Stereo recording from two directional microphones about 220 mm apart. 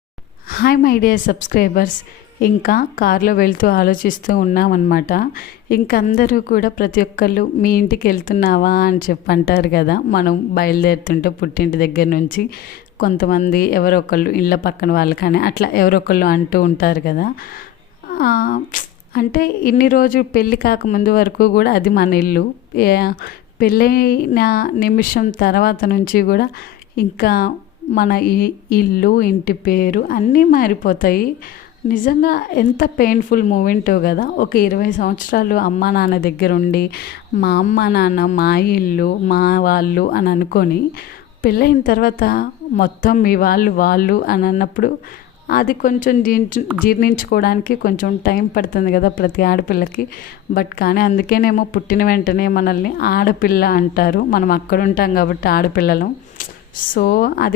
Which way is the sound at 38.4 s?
45° left (ahead or behind).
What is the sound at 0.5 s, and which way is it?
A woman's voice, 45° left (ahead or behind).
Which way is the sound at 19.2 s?
40° left (ahead or behind).